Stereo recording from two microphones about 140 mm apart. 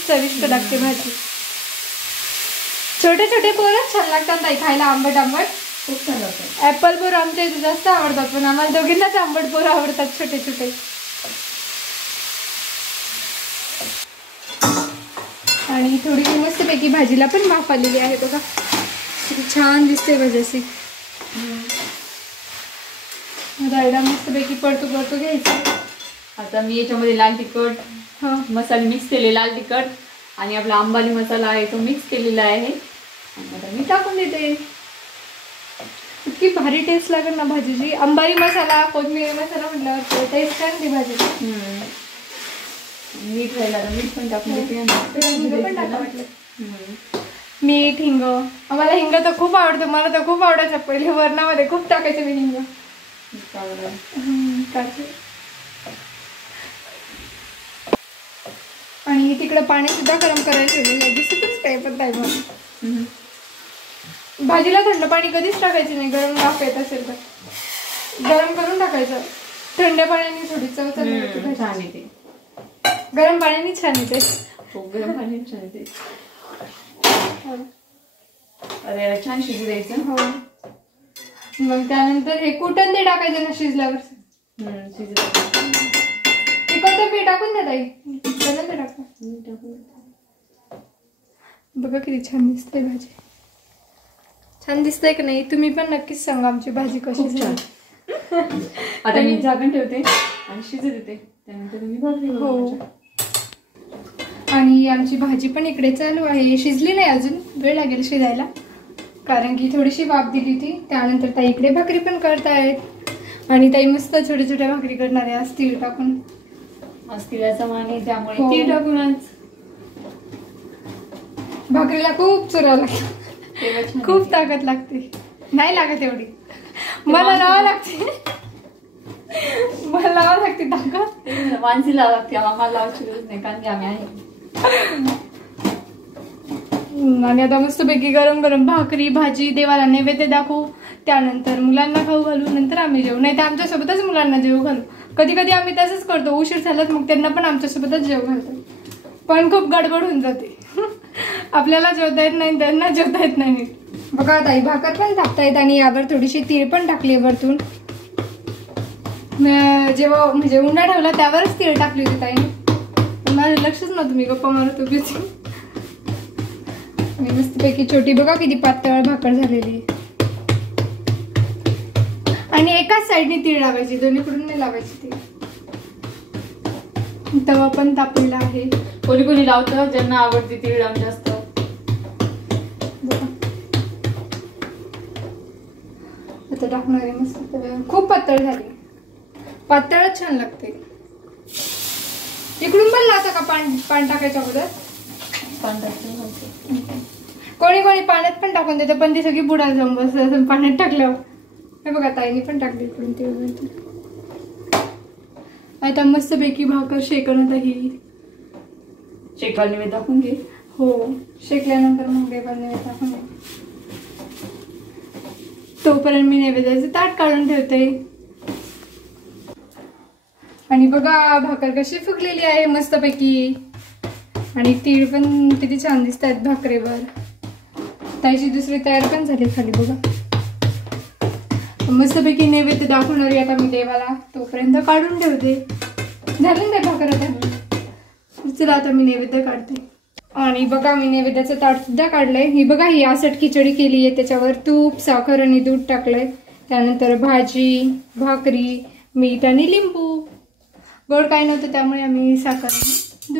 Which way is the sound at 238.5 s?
20° left (ahead or behind).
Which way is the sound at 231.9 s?
15° left (ahead or behind).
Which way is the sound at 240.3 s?
5° left (ahead or behind).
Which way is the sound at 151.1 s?
15° left (ahead or behind).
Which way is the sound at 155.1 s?
55° left (ahead or behind).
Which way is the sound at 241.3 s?
45° left (ahead or behind).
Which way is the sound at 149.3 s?
15° left (ahead or behind).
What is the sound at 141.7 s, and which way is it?
A woman's voice, 15° left (ahead or behind).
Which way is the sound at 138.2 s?
15° left (ahead or behind).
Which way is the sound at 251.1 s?
20° left (ahead or behind).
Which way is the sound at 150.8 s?
15° left (ahead or behind).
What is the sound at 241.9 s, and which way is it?
A woman's voice, 65° left (ahead or behind).